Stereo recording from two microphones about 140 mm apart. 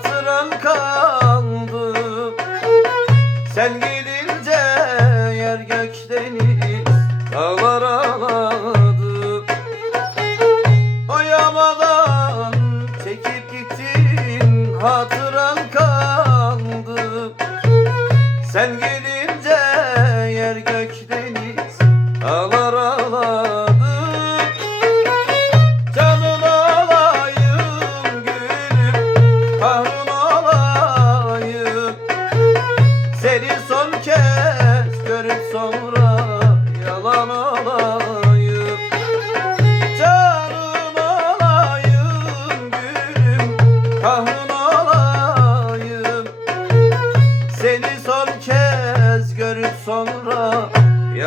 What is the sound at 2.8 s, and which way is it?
Music, centre (ahead or behind).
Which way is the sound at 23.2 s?
5° right (ahead or behind).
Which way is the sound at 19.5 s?
20° right (ahead or behind).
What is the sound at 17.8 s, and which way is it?
Music, 10° right (ahead or behind).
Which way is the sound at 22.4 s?
5° right (ahead or behind).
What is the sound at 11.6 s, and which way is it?
Music, 20° right (ahead or behind).